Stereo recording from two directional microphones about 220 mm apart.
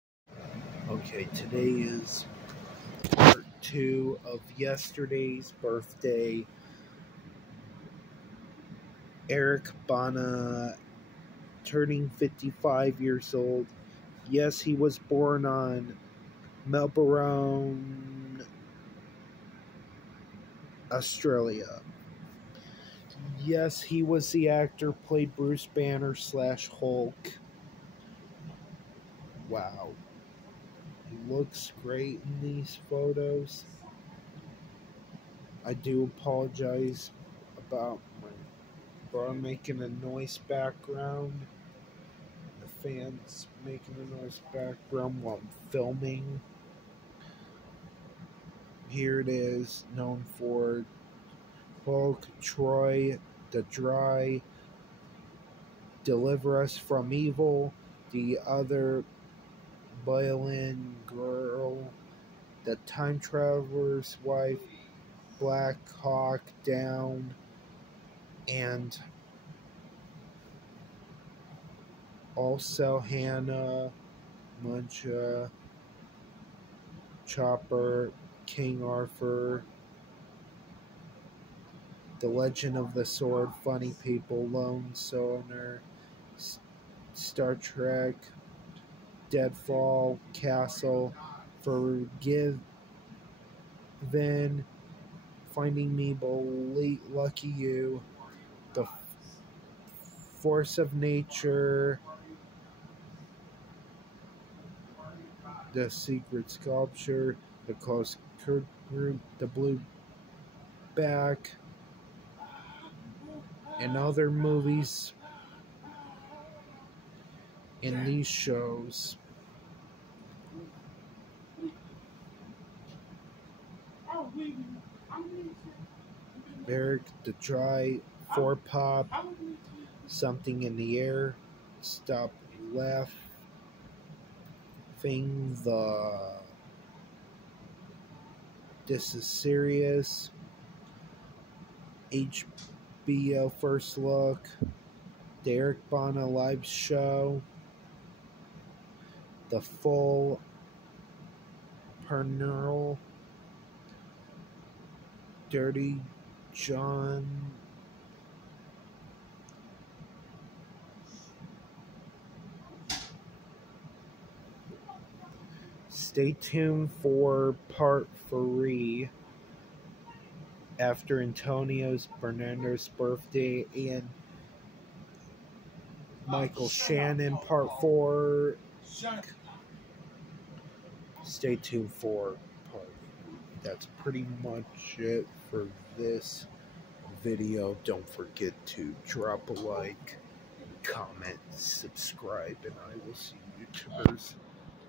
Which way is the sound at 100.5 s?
25° right (ahead or behind).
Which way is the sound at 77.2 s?
25° right (ahead or behind).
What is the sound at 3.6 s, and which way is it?
Speech, 10° left (ahead or behind).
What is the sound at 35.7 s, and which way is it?
Speech, 20° left (ahead or behind).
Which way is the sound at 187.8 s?
15° left (ahead or behind).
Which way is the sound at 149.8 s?
40° right (ahead or behind).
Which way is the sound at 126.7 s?
25° right (ahead or behind).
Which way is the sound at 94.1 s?
25° right (ahead or behind).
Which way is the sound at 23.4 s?
20° left (ahead or behind).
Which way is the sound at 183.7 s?
10° right (ahead or behind).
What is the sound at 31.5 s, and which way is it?
Speech, 30° left (ahead or behind).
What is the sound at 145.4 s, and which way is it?
Speech, 25° right (ahead or behind).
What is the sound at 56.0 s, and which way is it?
Speech, 25° right (ahead or behind).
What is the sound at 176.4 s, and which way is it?
Speech, 15° right (ahead or behind).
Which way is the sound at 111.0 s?
25° right (ahead or behind).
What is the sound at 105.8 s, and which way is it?
Speech, 25° right (ahead or behind).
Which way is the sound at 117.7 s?
20° right (ahead or behind).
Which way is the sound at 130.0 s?
25° right (ahead or behind).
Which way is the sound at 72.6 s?
25° right (ahead or behind).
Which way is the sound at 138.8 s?
25° right (ahead or behind).